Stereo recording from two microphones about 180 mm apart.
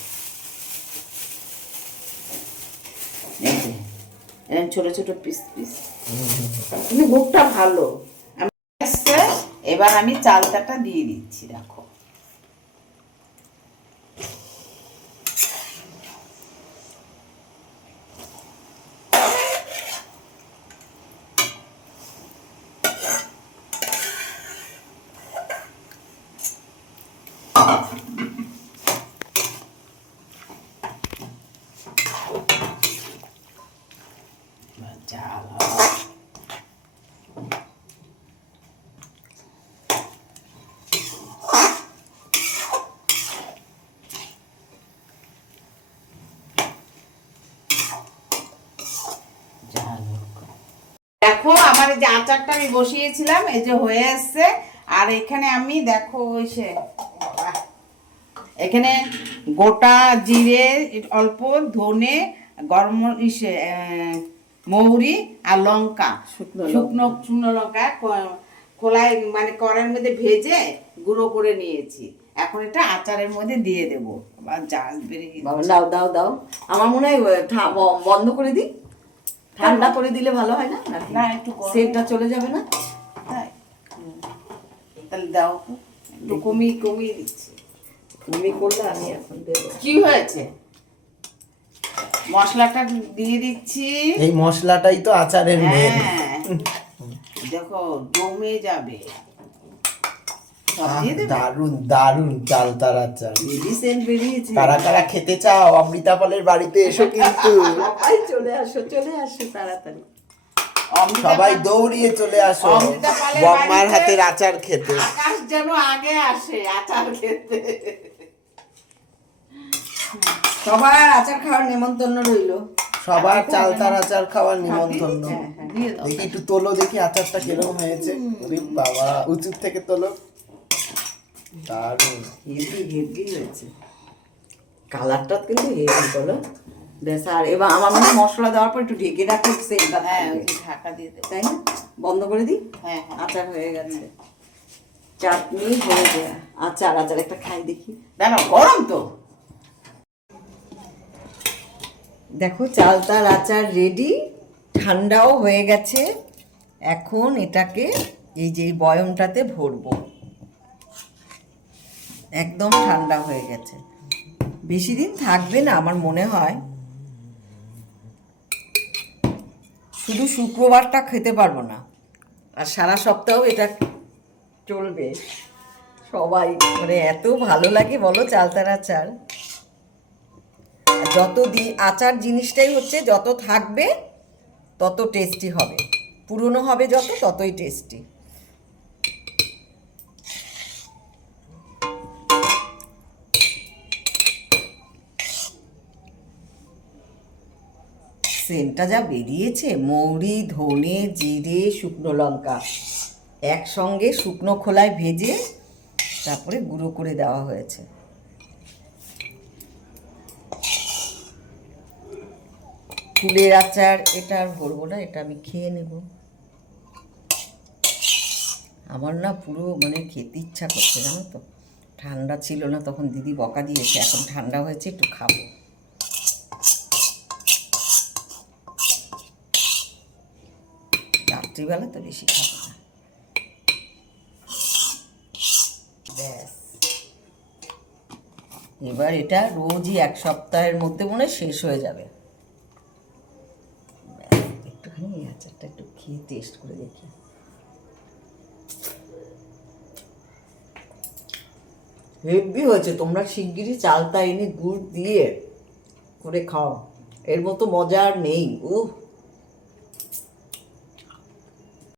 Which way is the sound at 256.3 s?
20° right (ahead or behind).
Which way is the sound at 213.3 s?
80° right.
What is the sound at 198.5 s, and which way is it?
A woman's voice, 90° right.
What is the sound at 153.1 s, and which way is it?
Speech, 25° right (ahead or behind).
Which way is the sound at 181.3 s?
85° right.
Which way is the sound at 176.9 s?
80° right.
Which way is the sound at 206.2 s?
70° right (ahead or behind).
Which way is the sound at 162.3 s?
90° right.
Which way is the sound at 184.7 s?
80° right.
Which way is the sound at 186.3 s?
75° right (ahead or behind).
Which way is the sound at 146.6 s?
30° left (ahead or behind).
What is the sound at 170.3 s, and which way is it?
A woman's voice, 55° right (ahead or behind).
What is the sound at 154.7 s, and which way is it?
Speech, 70° right (ahead or behind).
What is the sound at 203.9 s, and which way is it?
Speech, 60° right (ahead or behind).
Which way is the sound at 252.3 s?
20° right (ahead or behind).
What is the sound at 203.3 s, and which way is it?
Speech, 25° right (ahead or behind).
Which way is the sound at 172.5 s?
75° right (ahead or behind).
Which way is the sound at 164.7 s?
85° right.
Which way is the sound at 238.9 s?
90° right.